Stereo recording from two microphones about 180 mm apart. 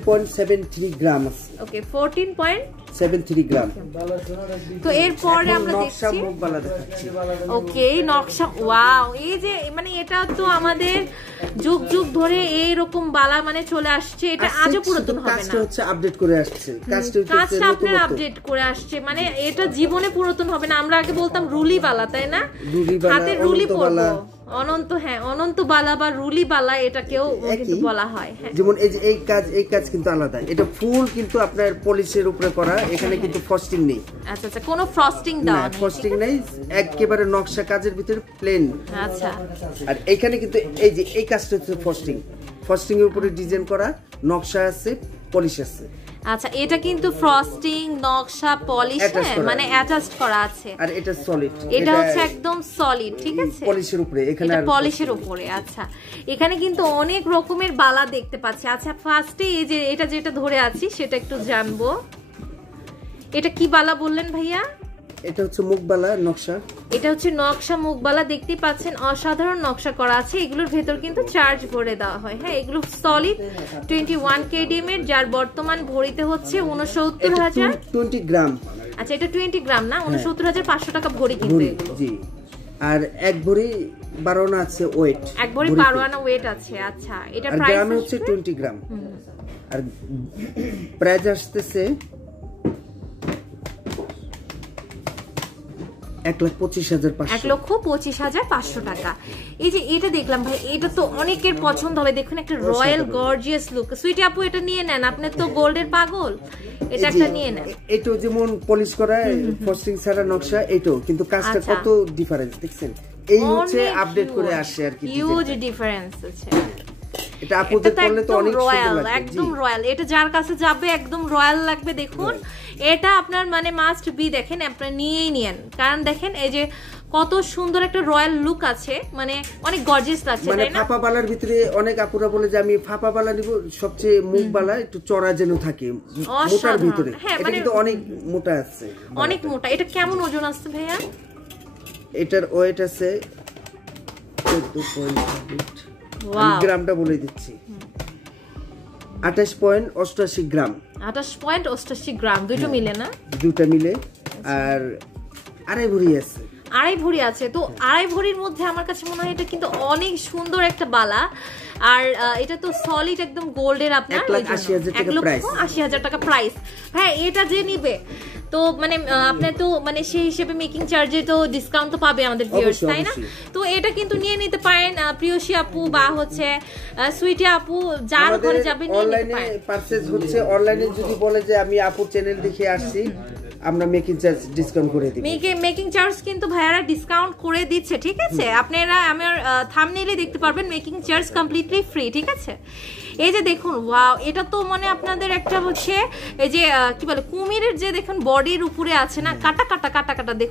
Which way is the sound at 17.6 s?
5° left (ahead or behind).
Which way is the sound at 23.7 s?
20° right (ahead or behind).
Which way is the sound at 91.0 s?
5° right (ahead or behind).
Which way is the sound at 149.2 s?
Centre (ahead or behind).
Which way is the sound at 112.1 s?
15° right (ahead or behind).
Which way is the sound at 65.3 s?
15° right (ahead or behind).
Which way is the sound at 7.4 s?
15° left (ahead or behind).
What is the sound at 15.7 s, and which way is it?
Speech, 20° right (ahead or behind).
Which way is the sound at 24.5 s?
5° left (ahead or behind).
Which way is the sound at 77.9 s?
20° right (ahead or behind).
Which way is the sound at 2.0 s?
10° left (ahead or behind).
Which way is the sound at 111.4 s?
5° left (ahead or behind).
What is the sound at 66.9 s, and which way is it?
A woman's voice, 5° left (ahead or behind).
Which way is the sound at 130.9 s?
15° right (ahead or behind).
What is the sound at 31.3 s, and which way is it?
Speech, 5° left (ahead or behind).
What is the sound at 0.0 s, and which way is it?
Speech, 25° right (ahead or behind).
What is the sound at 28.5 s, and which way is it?
A man's voice, 15° right (ahead or behind).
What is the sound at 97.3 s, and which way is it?
A woman's voice, 10° left (ahead or behind).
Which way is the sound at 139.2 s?
Centre (ahead or behind).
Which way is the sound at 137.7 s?
15° right (ahead or behind).